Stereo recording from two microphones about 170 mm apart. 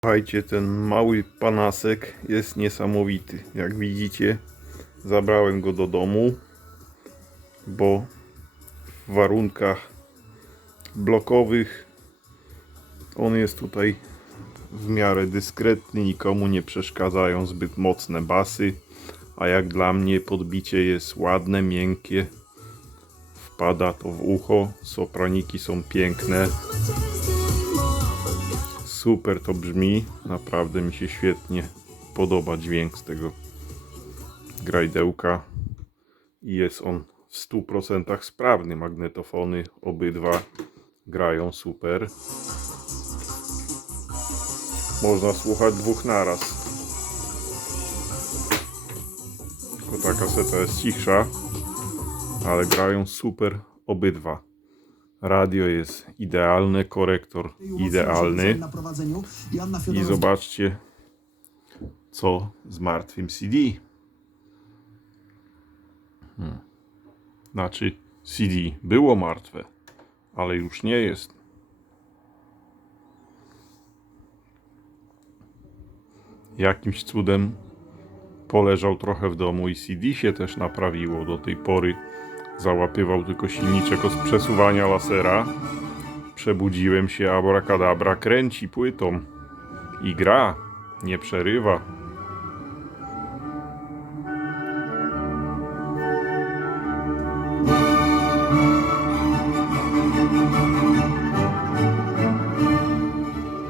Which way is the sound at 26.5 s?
30° left (ahead or behind).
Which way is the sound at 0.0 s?
10° left (ahead or behind).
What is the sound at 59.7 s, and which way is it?
Speech, 10° left (ahead or behind).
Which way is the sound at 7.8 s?
5° left (ahead or behind).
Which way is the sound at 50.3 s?
10° left (ahead or behind).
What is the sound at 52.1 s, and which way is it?
Music, 5° left (ahead or behind).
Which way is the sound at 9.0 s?
10° left (ahead or behind).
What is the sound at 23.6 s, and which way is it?
Speech, 5° left (ahead or behind).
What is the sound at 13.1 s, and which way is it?
Speech, 10° left (ahead or behind).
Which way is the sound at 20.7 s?
5° left (ahead or behind).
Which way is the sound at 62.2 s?
15° left (ahead or behind).